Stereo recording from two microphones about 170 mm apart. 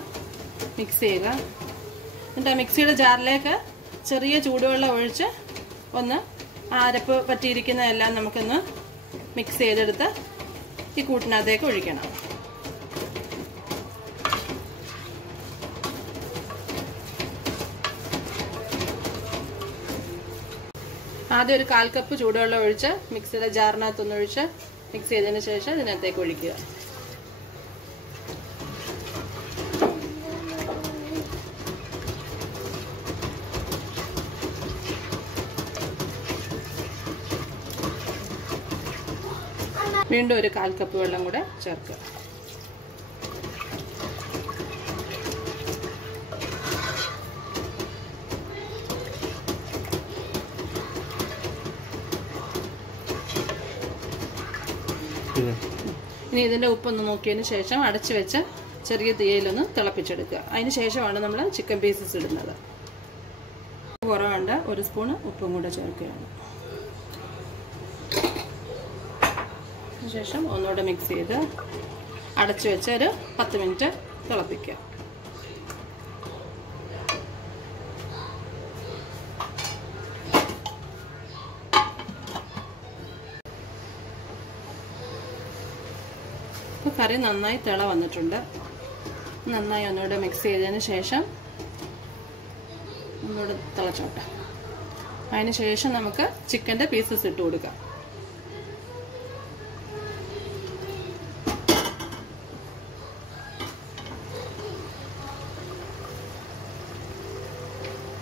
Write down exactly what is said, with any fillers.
Mix ചെയ്യുക. എന്നിട്ട് ആ മിക്സിയുടെ ജാറിലേക്ക് ചെറിയ ചൂടുവെള്ളം ഒഴിച്ച് ഒന്ന് അരപ്പ് പറ്റിയിരിക്കുന്നതെല്ലാം നമുക്കൊന്ന് മിക്സ് ചെയ്തെടുത്ത് ഈ കൂട്ടിനകത്തേക്ക് ഒഴിക്കണം. ആദ്യം ഒരു കാൽ കപ്പ് ചൂടുവെള്ളം ഒഴിച്ച് മിക്സിയുടെ ജാറിനകത്തൊന്ന് ഒഴിച്ച് മിക്സ് ചെയ്തതിന് ശേഷം ഇതിനകത്തേക്ക് ഒഴിക്കുക. വീണ്ടും ഒരു കാൽ കപ്പ് വെള്ളം കൂടെ ചേർക്കുക. ഇനി ഇതിന്റെ ഉപ്പൊന്ന് നോക്കിയതിന് ശേഷം അടച്ചു വെച്ച് ചെറിയ തീയിലൊന്ന് തിളപ്പിച്ചെടുക്കുക. അതിന് ശേഷമാണ് നമ്മൾ ചിക്കൻ പീസസ് ഇടുന്നത്. കുറവുണ്ട്, ഒരു സ്പൂണ് ഉപ്പും കൂടെ ചേർക്കുകയാണ്. ശേഷം ഒന്നുകൂടെ മിക്സ് ചെയ്ത് അടച്ചു വെച്ച് ഒരു പത്ത് മിനിറ്റ് തിളപ്പിക്കുക. ഇപ്പോൾ കറി നന്നായി തിള വന്നിട്ടുണ്ട്. നന്നായി ഒന്നുകൂടെ മിക്സ് ചെയ്തതിന് ശേഷം ഒന്നുകൂടെ തിളച്ചോട്ടെ. അതിന് ശേഷം നമുക്ക് ചിക്കൻ്റെ പീസസ് ഇട്ട് കൊടുക്കാം.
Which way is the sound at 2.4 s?
45° right (ahead or behind).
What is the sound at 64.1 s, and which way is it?
A woman's voice, 45° right (ahead or behind).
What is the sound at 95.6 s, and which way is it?
A woman's voice, 40° right (ahead or behind).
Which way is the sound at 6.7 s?
45° right (ahead or behind).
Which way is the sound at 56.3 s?
50° right (ahead or behind).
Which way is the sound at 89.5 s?
50° right (ahead or behind).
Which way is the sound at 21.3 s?
50° right (ahead or behind).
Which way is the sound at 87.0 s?
40° right (ahead or behind).